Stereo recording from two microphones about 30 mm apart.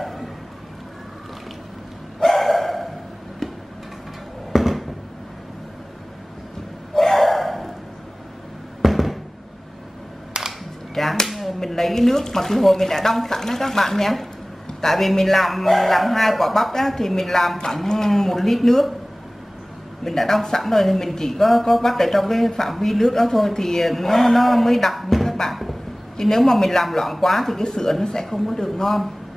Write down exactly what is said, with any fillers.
Tráng mình lấy nước mà cái hồi mình đã đong sẵn đó các bạn nhé. Tại vì mình làm làm hai quả bắp đó thì mình làm khoảng một lít nước. Mình đã đong sẵn rồi thì mình chỉ có có bắt ở trong cái phạm vi nước đó thôi thì nó nó mới đặc như các bạn. Chứ nếu mà mình làm loãng quá thì cái sữa nó sẽ không có được ngon.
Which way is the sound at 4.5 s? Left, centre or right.
Centre.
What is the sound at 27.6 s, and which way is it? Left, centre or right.
A woman's voice, left.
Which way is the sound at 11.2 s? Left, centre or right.
Centre.